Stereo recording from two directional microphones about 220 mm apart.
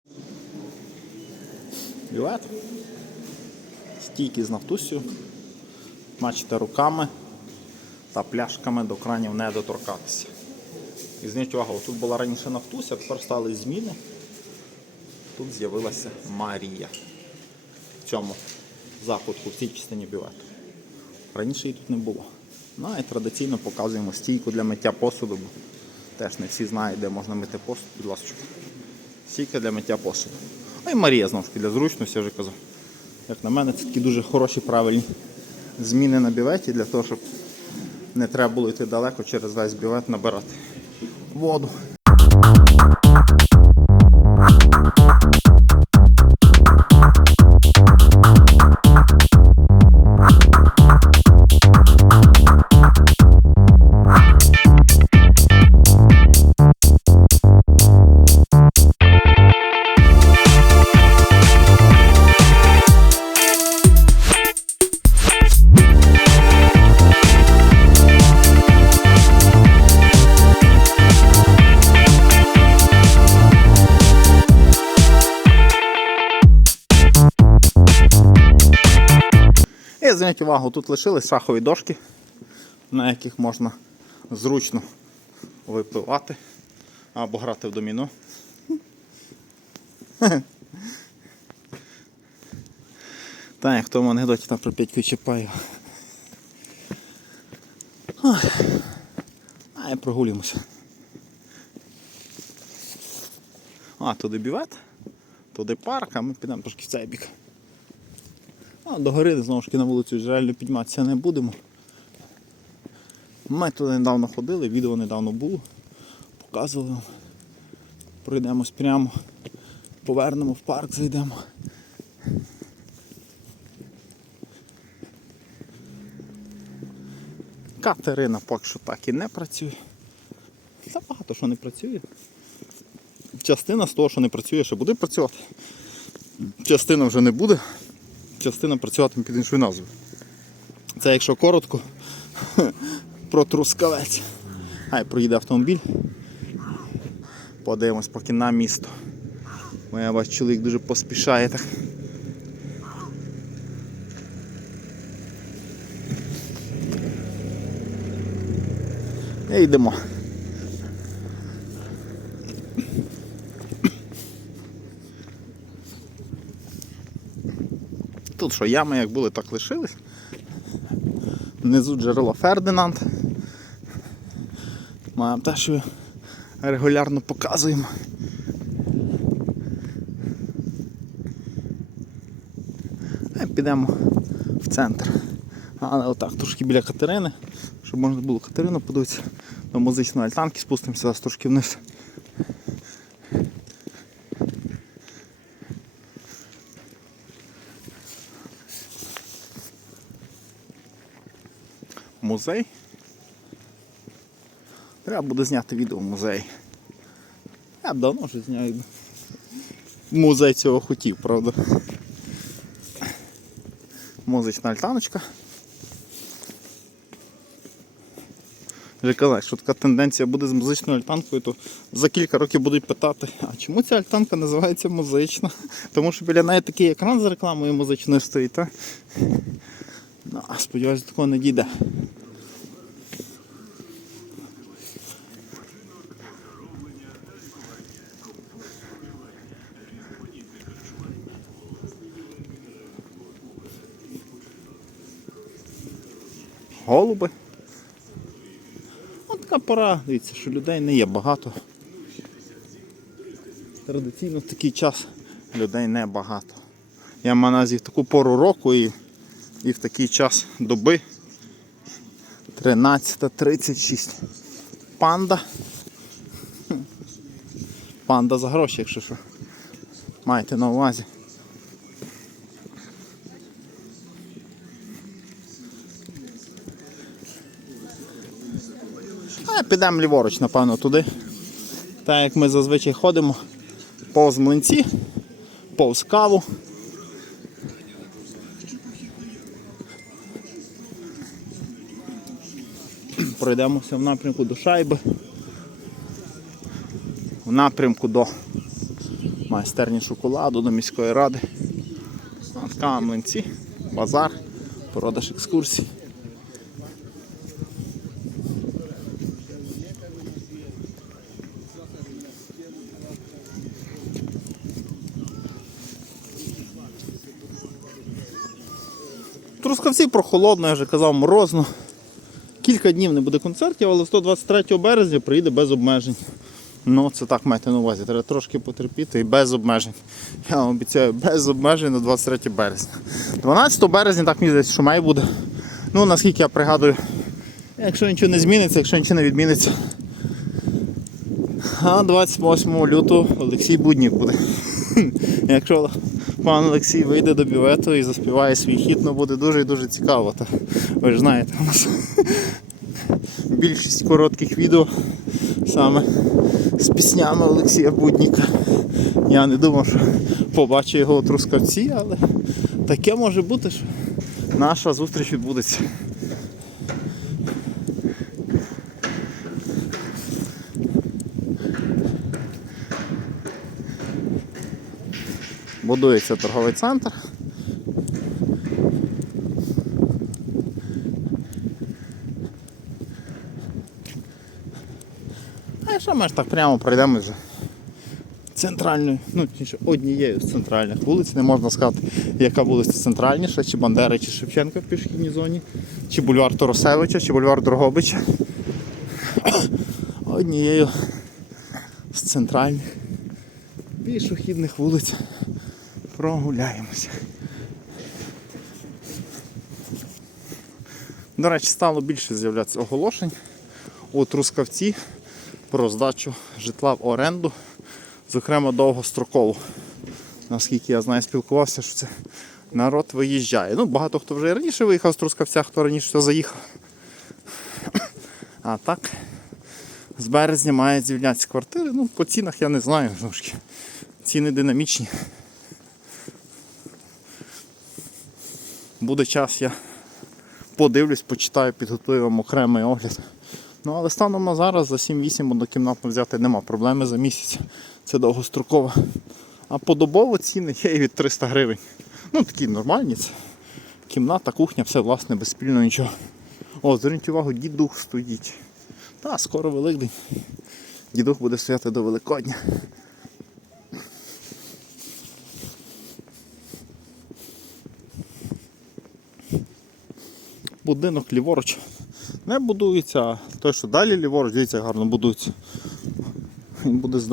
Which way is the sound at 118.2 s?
30° left (ahead or behind).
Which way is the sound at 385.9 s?
45° left (ahead or behind).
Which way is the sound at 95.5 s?
35° left (ahead or behind).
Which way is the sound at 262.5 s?
20° left (ahead or behind).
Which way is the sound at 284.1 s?
10° left (ahead or behind).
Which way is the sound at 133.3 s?
40° left (ahead or behind).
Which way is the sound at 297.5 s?
Centre (ahead or behind).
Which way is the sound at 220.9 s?
35° left (ahead or behind).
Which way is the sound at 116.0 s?
30° left (ahead or behind).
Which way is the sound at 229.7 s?
20° left (ahead or behind).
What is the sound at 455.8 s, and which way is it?
Speech, 30° left (ahead or behind).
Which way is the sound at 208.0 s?
35° left (ahead or behind).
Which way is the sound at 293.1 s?
25° left (ahead or behind).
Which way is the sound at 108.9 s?
45° left (ahead or behind).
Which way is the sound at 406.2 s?
5° left (ahead or behind).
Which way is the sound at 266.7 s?
40° left (ahead or behind).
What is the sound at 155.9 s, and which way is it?
Vehicle, 45° right (ahead or behind).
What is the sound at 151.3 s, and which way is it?
Speech, 10° left (ahead or behind).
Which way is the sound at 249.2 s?
40° left (ahead or behind).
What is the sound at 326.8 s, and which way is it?
Speech, 5° left (ahead or behind).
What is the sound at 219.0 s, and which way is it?
Speech, 5° left (ahead or behind).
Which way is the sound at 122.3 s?
15° left (ahead or behind).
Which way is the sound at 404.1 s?
45° left (ahead or behind).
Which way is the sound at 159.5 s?
20° left (ahead or behind).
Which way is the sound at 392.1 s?
35° left (ahead or behind).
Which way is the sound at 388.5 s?
30° left (ahead or behind).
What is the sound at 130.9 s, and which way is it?
Speech, 35° left (ahead or behind).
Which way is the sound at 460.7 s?
35° left (ahead or behind).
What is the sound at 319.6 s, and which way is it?
Speech, 10° left (ahead or behind).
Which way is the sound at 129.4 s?
30° left (ahead or behind).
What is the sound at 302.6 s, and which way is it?
Speech, 5° left (ahead or behind).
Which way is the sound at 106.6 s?
40° left (ahead or behind).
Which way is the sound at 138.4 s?
30° left (ahead or behind).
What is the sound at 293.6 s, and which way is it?
Speech, 45° left (ahead or behind).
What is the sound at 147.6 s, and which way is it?
Speech, 20° left (ahead or behind).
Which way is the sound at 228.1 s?
15° left (ahead or behind).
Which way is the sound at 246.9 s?
10° left (ahead or behind).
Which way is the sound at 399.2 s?
35° left (ahead or behind).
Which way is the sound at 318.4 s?
45° right (ahead or behind).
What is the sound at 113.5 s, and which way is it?
Speech, 20° left (ahead or behind).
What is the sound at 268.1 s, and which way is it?
Speech, 25° left (ahead or behind).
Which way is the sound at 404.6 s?
30° left (ahead or behind).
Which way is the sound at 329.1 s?
5° right (ahead or behind).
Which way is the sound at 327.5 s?
20° right (ahead or behind).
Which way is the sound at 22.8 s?
20° left (ahead or behind).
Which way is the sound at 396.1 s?
35° left (ahead or behind).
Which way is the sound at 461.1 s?
15° left (ahead or behind).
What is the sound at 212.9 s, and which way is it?
Dog, 35° left (ahead or behind).